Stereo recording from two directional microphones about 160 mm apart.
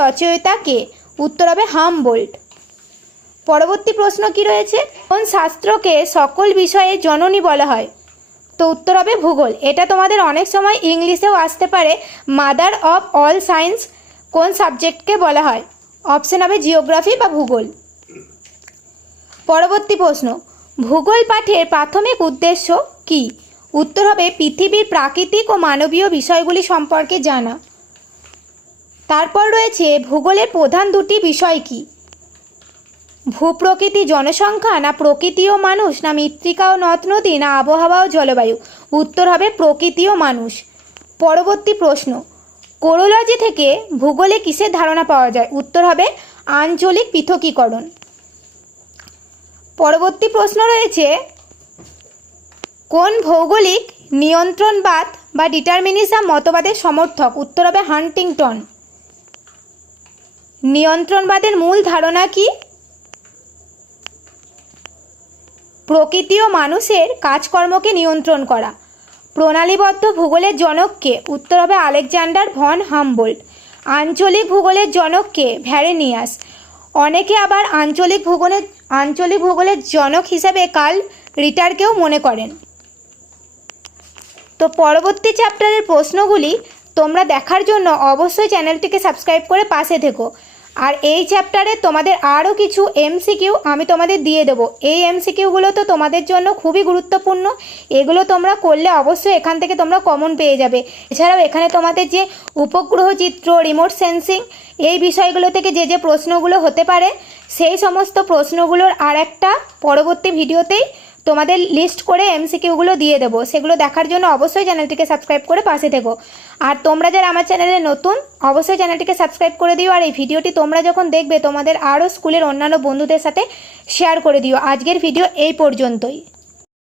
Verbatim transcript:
রচয়িতা কে? উত্তর হবে হামবোল্ট। পরবর্তী প্রশ্ন কি রয়েছে, কোন শাস্ত্রকে সকল বিষয়ে জননী বলা হয়? তো উত্তর হবে ভূগোল। এটা তোমাদের অনেক সময় ইংলিশেও আসতে পারে, মাদার অফ অল সায়েন্স কোন সাবজেক্টকে বলা হয়? অপশন হবে জিওগ্রাফি বা ভূগোল। পরবর্তী প্রশ্ন, ভূগোল পাঠের প্রাথমিক উদ্দেশ্য কি? উত্তর হবে পৃথিবীর প্রাকৃতিক ও মানবীয় বিষয়গুলি সম্পর্কে জানা। তারপর রয়েছে ভূগোলের প্রধান দুটি বিষয় কি? ভূপ্রকৃতি জনসংখ্যা, না প্রকৃতি ও মানুষ, না মৃত্তিকা ও নদ নদী, না আবহাওয়া ও জলবায়ু? উত্তর হবে প্রকৃতি ও মানুষ। পরবর্তী প্রশ্ন, কোরোলজি থেকে ভূগোলে কিসের ধারণা পাওয়া যায়? উত্তর হবে আঞ্চলিক পৃথকীকরণ। পরবর্তী প্রশ্ন রয়েছে, কোন ভৌগোলিক নিয়ন্ত্রণবাদ বা ডিটারমিনিজম মতবাদের সমর্থক? উত্তর হবে হান্টিংটন। নিয়ন্ত্রণবাদের মূল ধারণা কি? প্রকৃতি ও মানুষের কাজকর্মকে নিয়ন্ত্রণ করা। প্রণালীবদ্ধ ভূগোলের জনক কে? উত্তর হবে আলেকজান্ডার ভন হামবোল্ট। আঞ্চলিক ভূগোলের জনক কে? ভ্যারেনিয়াস। অনেকে আবার আঞ্চলিক ভূগোলের আঞ্চলিক ভূগোলের জনক হিসেবে কার্ল রিটারকেও মনে করেন। তো পরবর্তী চ্যাপ্টারের প্রশ্নগুলি তোমরা দেখার জন্য অবশ্যই চ্যানেলটিকে সাবস্ক্রাইব করে পাশে থেকো। আর এই চ্যাপ্টারে তোমাদের আরও কিছু এমসিকিউ আমি তোমাদের দিয়ে দেবো। এই এমসিকিউগুলো তো তোমাদের জন্য খুবই গুরুত্বপূর্ণ, এগুলো তোমরা করলে অবশ্যই এখান থেকে তোমরা কমন পেয়ে যাবে। এছাড়াও এখানে তোমাদের যে উপগ্রহ চিত্র, রিমোট সেন্সিং, এই বিষয়গুলো থেকে যে যে প্রশ্নগুলো হতে পারে সেই সমস্ত প্রশ্নগুলোর আর একটা পরবর্তী ভিডিওতেই তোমাদের লিস্ট করে এমসিকিউগুলো দিয়ে দেবো। সেগুলো দেখার জন্য অবশ্যই চ্যানেলটিকে সাবস্ক্রাইব করে পাশে থেকো। আর তোমরা যারা আমার চ্যানেলে নতুন, অবশ্যই চ্যানেলটিকে সাবস্ক্রাইব করে দিও। আর এই ভিডিওটি তোমরা যখন দেখবে তোমাদের আরও স্কুলের অন্যান্য বন্ধুদের সাথে শেয়ার করে দিও। আজকের ভিডিও এই পর্যন্তই।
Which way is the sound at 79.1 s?
5° left (ahead or behind).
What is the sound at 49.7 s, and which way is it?
A woman's voice, 15° right (ahead or behind).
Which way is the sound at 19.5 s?
15° right (ahead or behind).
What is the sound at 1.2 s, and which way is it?
Speech, 15° right (ahead or behind).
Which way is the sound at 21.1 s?
10° right (ahead or behind).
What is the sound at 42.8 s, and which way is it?
A woman's voice, 10° right (ahead or behind).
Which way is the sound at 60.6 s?
10° right (ahead or behind).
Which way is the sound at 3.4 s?
20° right (ahead or behind).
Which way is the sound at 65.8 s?
10° right (ahead or behind).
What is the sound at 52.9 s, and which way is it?
A child's voice, 5° right (ahead or behind).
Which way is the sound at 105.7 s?
10° right (ahead or behind).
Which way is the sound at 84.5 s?
10° right (ahead or behind).